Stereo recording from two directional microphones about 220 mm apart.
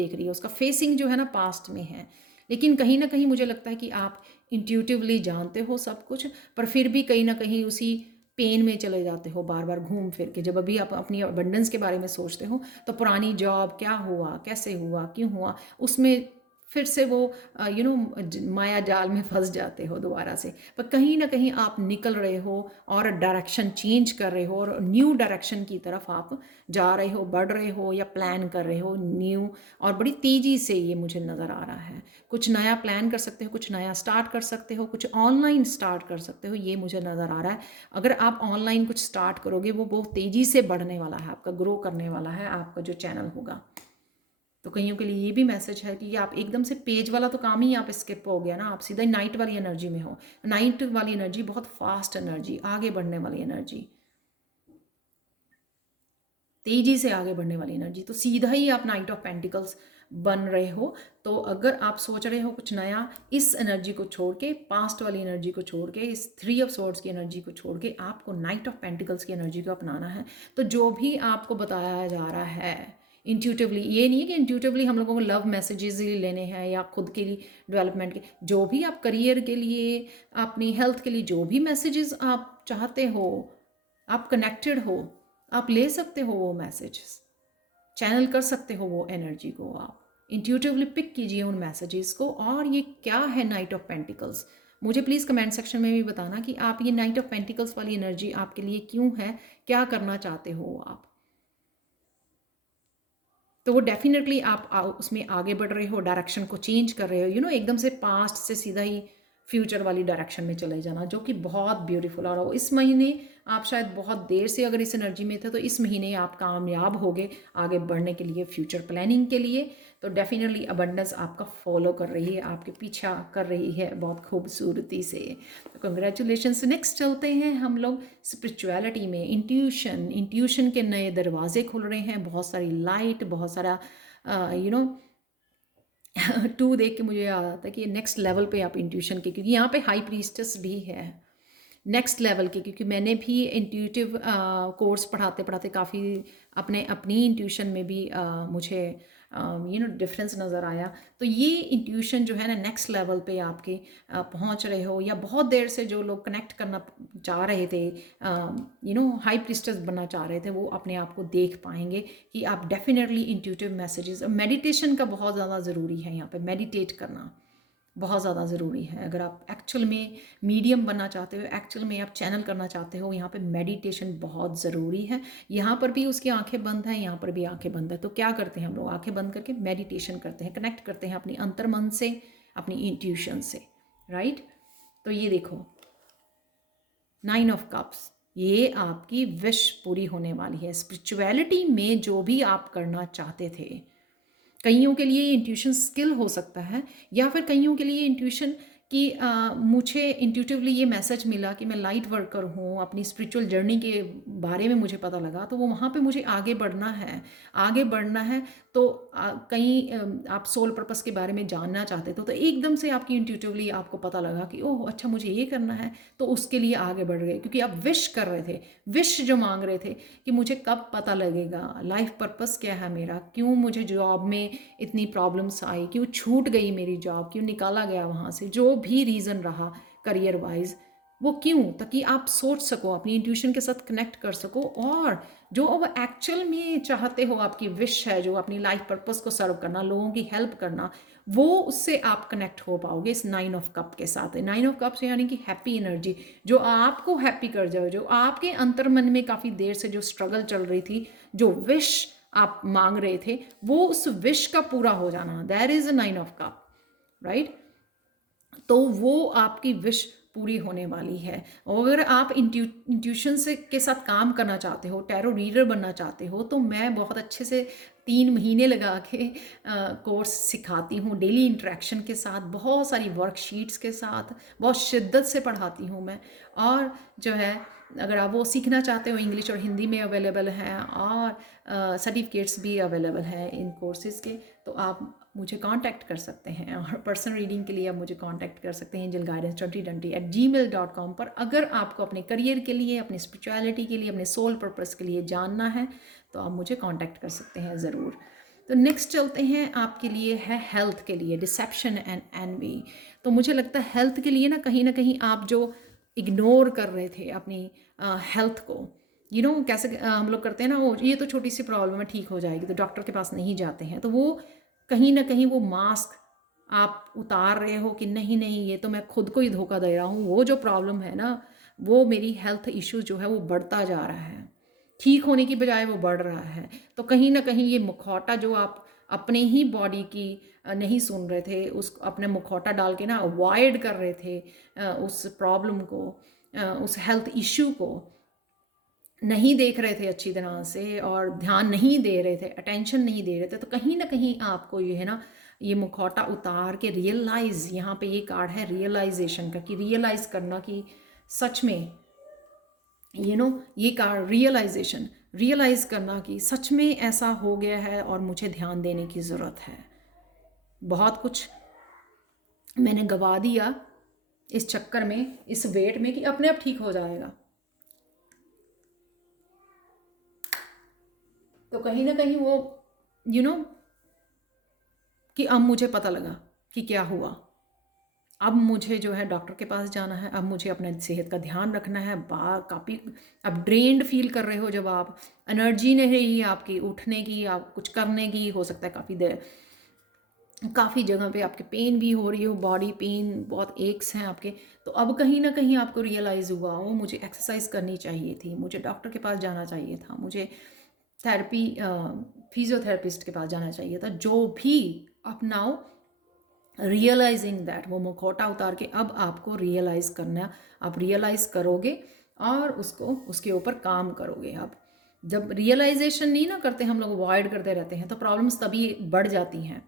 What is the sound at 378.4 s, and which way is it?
Speech, 50° right (ahead or behind).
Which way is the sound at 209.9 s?
50° right (ahead or behind).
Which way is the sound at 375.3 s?
50° right (ahead or behind).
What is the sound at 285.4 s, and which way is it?
Speech, 50° right (ahead or behind).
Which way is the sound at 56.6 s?
50° right (ahead or behind).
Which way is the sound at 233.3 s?
45° right (ahead or behind).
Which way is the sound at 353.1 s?
50° right (ahead or behind).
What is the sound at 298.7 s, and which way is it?
Speech, 50° right (ahead or behind).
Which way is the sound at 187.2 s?
50° right (ahead or behind).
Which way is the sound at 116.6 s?
50° right (ahead or behind).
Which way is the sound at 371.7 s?
55° right (ahead or behind).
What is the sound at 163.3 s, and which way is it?
A woman's voice, 50° right (ahead or behind).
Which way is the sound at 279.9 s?
50° right (ahead or behind).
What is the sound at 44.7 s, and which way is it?
Speech, 50° right (ahead or behind).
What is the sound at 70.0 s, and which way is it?
Speech, 50° right (ahead or behind).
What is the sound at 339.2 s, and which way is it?
Speech, 50° right (ahead or behind).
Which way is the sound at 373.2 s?
50° right (ahead or behind).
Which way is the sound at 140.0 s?
45° right (ahead or behind).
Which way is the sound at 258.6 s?
45° right (ahead or behind).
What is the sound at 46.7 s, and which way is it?
A woman's voice, 50° right (ahead or behind).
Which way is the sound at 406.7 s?
50° right (ahead or behind).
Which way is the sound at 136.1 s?
50° right (ahead or behind).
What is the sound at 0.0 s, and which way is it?
A woman's voice, 40° right (ahead or behind).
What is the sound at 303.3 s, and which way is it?
A woman's voice, 50° right (ahead or behind).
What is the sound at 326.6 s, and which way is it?
Speech, 45° right (ahead or behind).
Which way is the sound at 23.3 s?
40° right (ahead or behind).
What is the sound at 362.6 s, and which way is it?
A woman's voice, 50° right (ahead or behind).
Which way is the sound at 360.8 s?
50° right (ahead or behind).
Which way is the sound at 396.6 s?
55° right (ahead or behind).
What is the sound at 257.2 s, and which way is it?
Speech, 45° right (ahead or behind).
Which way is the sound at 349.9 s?
50° right (ahead or behind).